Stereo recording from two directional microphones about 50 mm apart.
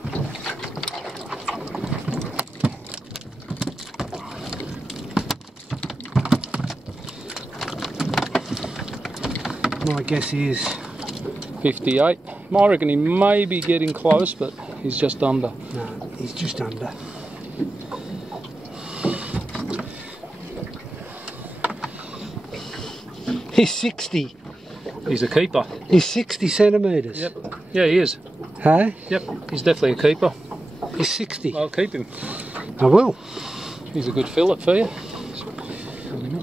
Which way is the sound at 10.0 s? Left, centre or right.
Right.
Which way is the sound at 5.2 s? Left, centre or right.
Centre.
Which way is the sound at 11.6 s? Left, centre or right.
Right.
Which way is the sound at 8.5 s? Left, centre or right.
Centre.